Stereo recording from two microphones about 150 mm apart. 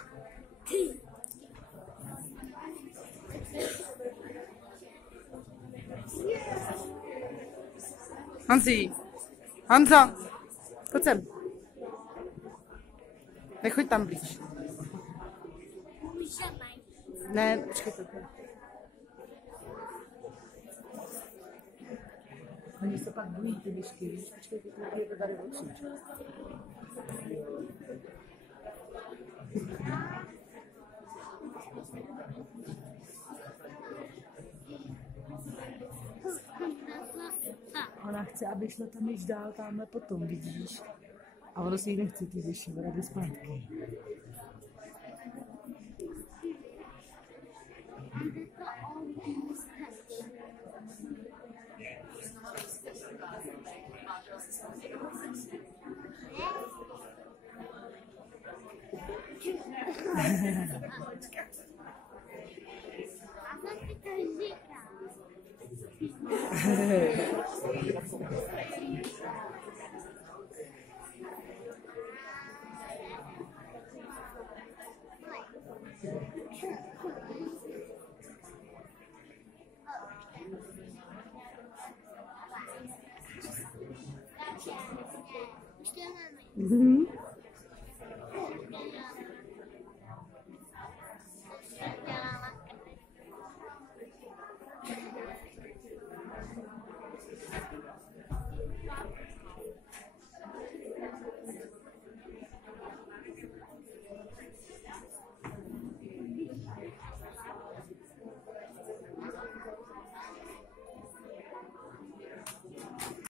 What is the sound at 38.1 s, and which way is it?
A woman's voice, 15° right (ahead or behind).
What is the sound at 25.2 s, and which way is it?
A woman's voice, 40° right (ahead or behind).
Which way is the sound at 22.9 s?
35° right (ahead or behind).